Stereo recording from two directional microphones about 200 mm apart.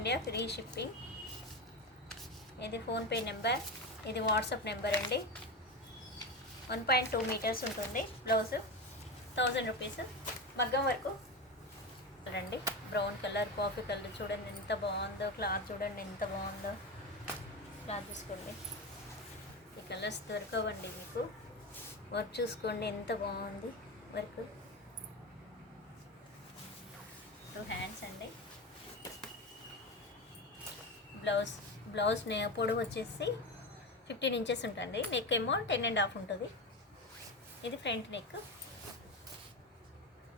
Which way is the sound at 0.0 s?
55° left (ahead or behind).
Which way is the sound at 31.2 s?
60° left (ahead or behind).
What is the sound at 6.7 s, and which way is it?
A woman's voice, 50° left (ahead or behind).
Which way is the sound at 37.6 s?
60° left (ahead or behind).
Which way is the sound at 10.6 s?
55° left (ahead or behind).